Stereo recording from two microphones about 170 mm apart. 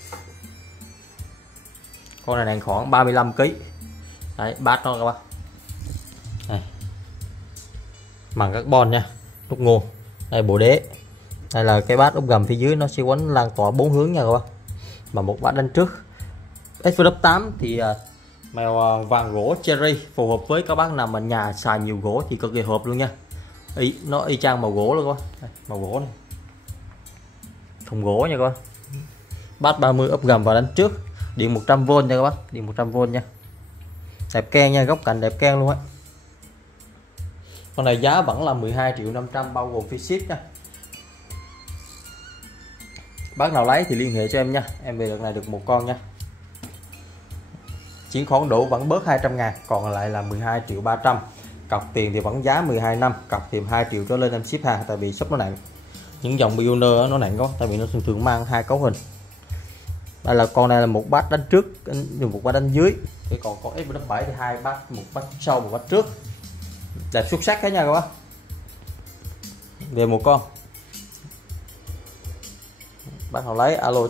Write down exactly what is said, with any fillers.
Con này nặng khoảng ba mươi lăm ki lô gam. Đấy, bát nó các bác. Đây. Bằng carbon nha, đúc nguồn. Đây bộ đế. Đây là cái bát ốp gầm phía dưới, nó sẽ quấn lan tỏa bốn hướng nha các bác. Và một bát đánh trước. ét vê tám thì uh, màu uh, vàng gỗ cherry, phù hợp với các bác nào mà nhà xài nhiều gỗ thì cực kỳ hợp luôn nha. Ý, nó y chang màu gỗ luôn các bác. Đây, màu gỗ này. Thùng gỗ nha các bác. Bát ba mươi ốp gầm và đánh trước. Điện một trăm vôn nha các bác, điện một trăm vôn nha. Đẹp keng nha, góc cạnh đẹp keng luôn á. Con này giá vẫn là mười hai triệu năm trăm bao gồm phí ship nha. Bác nào lấy thì liên hệ cho em nha. Em về đợt này được một con nha. Chuyển khoản đủ vẫn bớt hai trăm ngàn, còn lại là mười hai triệu ba trăm. Cọc tiền thì vẫn giá mười hai năm, cọc thì hai triệu trở lên em ship hàng, tại vì shop nó nặng. Những dòng Pioneer nó nặng quá, tại vì nó thường thường mang hai cấu hình. Đây là con này là một bát đánh trước, một bát đánh dưới. Thì còn con ét vê bảy thì hai bát, một bát sau, một bát trước. Đẹp xuất sắc hết nha các bác. Về một con. Bác nào lấy alo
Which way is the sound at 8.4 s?
25° left (ahead or behind).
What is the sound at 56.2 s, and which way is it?
Speech, 35° left (ahead or behind).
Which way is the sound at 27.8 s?
10° left (ahead or behind).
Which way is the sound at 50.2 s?
10° left (ahead or behind).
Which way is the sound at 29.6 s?
25° left (ahead or behind).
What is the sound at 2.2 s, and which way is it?
Speech, 20° left (ahead or behind).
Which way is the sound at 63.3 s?
25° left (ahead or behind).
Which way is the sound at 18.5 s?
40° left (ahead or behind).